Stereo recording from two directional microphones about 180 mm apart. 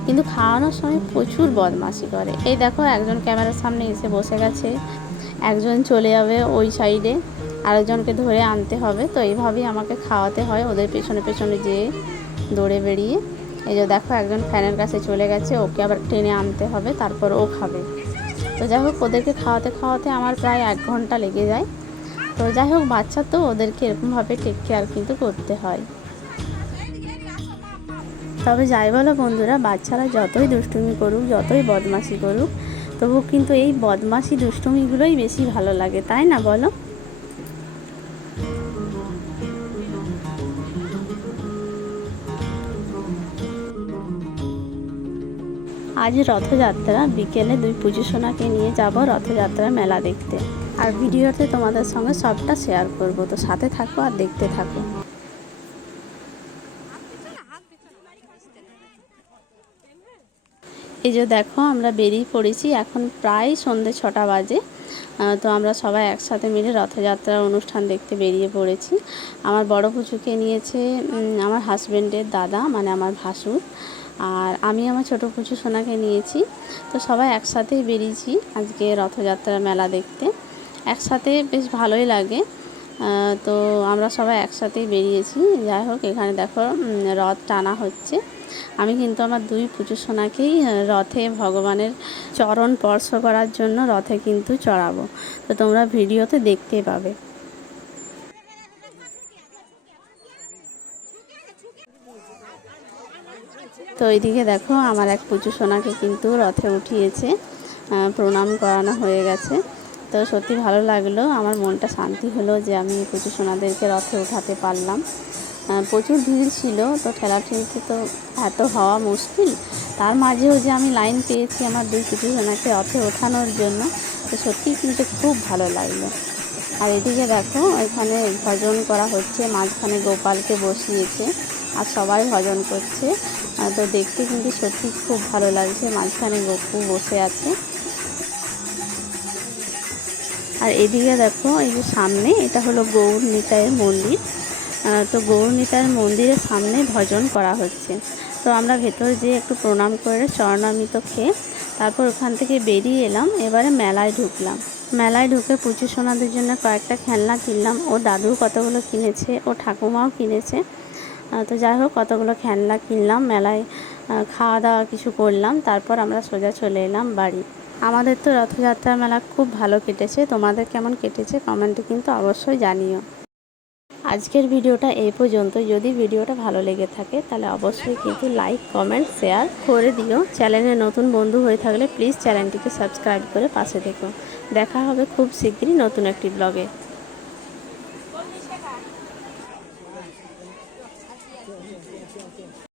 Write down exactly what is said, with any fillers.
কিন্তু খাওয়ানোর সময় প্রচুর বদমাশি করে। এই দেখো একজন ক্যামেরার সামনে এসে বসে গেছে, একজন চলে যাবে ওই সাইডে, আরেকজনকে ধরে আনতে হবে। তো এইভাবেই আমাকে খাওয়াতে হয় ওদের পেছনে পেছনে যেয়ে দৌড়ে বেরিয়ে। এই যে দেখো একজন ফ্যানের কাছে চলে গেছে, ওকে আবার টেনে আনতে হবে, তারপর ও খাবে। তো যাই হোক ওদেরকে খাওয়াতে খাওয়াতে আমার প্রায় এক ঘন্টা লেগে যায়। তো যাই হোক বাচ্চা তো ওদেরকে এরকমভাবে টেক কেয়ার কিন্তু করতে হয়। তবে যাই বলো বন্ধুরা, বাচ্চারা যতই দুষ্টুমি করুক, যতই বদমাশি করুক, তবু কিন্তু এই বদমাশি দুষ্টুমিগুলোই বেশি ভালো লাগে, তাই না বলো? আজ রথযাত্রা, বিকেলে দুই পুজো সোনাকে নিয়ে যাব রথযাত্রা মেলা দেখতে, আর ভিডিওতে তোমাদের সঙ্গে সবটা শেয়ার করব। তো সাথে থাকো আর দেখতে থাকো। এই যে দেখো আমরা বেরিয়ে পড়েছি, এখন প্রায় সন্ধ্যে ছটা বাজে। তো আমরা সবাই একসাথে মিলে রথযাত্রার অনুষ্ঠান দেখতে বেরিয়ে পড়েছি। আমার বড় পুচুকে নিয়েছে আমার হাজব্যান্ডের দাদা, মানে আমার ভাসুর, আর আমি আমার ছোটো পুচু সোনাকে নিয়েছি। তো সবাই একসাথেই বেরিয়েছি আজকে রথযাত্রা মেলা দেখতে। একসাথে বেশ ভালোই লাগে। তো আমরা সবাই একসাথেই বেরিয়েছি। যাই হোক এখানে দেখো রথ টানা হচ্ছে। আমি কিন্তু আমার দুই পুচু সোনাকেই রথে ভগবানের চরণ স্পর্শ করার জন্য রথে কিন্তু চড়াবো। তো তোমরা ভিডিওতে দেখতে পাবে। তো এইদিকে দেখো আমার এক পুচু সোনাকে কিন্তু রথে উঠিয়েছে, প্রণাম করানো হয়ে গেছে। তো সত্যি ভালো লাগলো, আমার মনটা শান্তি হলো যে আমি পুচু সোনাদেরকে রথে উঠাতে পারলাম। প্রচুর ভিড় ছিল, তো ঠেলাঠেলিতে তো এত হওয়া মুশকিল, তার মাঝেও যে আমি লাইন পেয়েছি আমার দুই পুচু সোনাকে রথে ওঠানোর জন্য, তো সত্যিই কিন্তু খুব ভালো লাগলো। আর এদিকে দেখো এখানে ভজন করা হচ্ছে, মাঝখানে গোপালকে বসিয়েছে আর সবাই ভজন করছে। তো দেখতে কিন্তু সত্যি খুব ভালো লাগছে, মাঝখানে গোপু বসে আছে। আর এদিকে দেখো এই যে সামনে, এটা হলো গৌর নিতাইয়ের মন্দির। তো গৌর নিতাইয়ের মন্দিরের সামনে ভজন করা হচ্ছে। তো আমরা ভেতরে যেয়ে একটু প্রণাম করে চরণামৃত খেয়ে তারপর ওখান থেকে বেরিয়ে এলাম। এবারে মেলায় ঢুকলাম। মেলায় ঢুকে পুচু সোনাদের জন্য কয়েকটা খেলনা কিনলাম। ও দাদু কতগুলো কিনেছে, ও ঠাকুমাও কিনেছে। তো যাই হোক কতগুলো খেলনা কিনলাম, মেলায় খাওয়া দাওয়া কিছু করলাম, তারপর আমরা সোজা চলে এলাম বাড়ি। আমাদের তো রথযাত্রার মেলা খুব ভালো কেটেছে। তোমাদের কেমন কেটেছে কমেন্টে কিন্তু অবশ্যই জানিও। আজকের ভিডিওটা এই পর্যন্ত। যদি ভিডিওটা ভালো লেগে থাকে তাহলে অবশ্যই কিন্তু লাইক, কমেন্ট, শেয়ার করে দিও। চ্যানেলে নতুন বন্ধু হয়ে থাকলে প্লিজ চ্যানেলটিকে সাবস্ক্রাইব করে পাশে থেকো। দেখা হবে খুব শীঘ্রই নতুন একটি ব্লগে।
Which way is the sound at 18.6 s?
20° left (ahead or behind).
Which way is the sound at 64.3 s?
30° left (ahead or behind).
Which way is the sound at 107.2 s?
40° left (ahead or behind).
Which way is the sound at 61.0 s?
35° left (ahead or behind).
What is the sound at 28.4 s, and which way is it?
A woman's voice, 40° left (ahead or behind).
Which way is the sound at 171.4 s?
35° left (ahead or behind).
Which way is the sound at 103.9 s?
45° left (ahead or behind).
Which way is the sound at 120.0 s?
30° left (ahead or behind).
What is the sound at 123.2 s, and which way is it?
A woman's voice, 30° left (ahead or behind).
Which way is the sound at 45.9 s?
35° left (ahead or behind).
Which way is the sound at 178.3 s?
30° left (ahead or behind).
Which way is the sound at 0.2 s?
30° left (ahead or behind).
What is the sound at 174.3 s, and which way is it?
A woman's voice, 30° left (ahead or behind).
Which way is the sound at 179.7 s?
45° left (ahead or behind).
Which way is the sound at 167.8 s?
45° left (ahead or behind).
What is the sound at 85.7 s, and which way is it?
A woman's voice, 25° left (ahead or behind).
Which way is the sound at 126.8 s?
25° left (ahead or behind).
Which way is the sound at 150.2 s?
35° left (ahead or behind).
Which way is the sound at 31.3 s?
35° left (ahead or behind).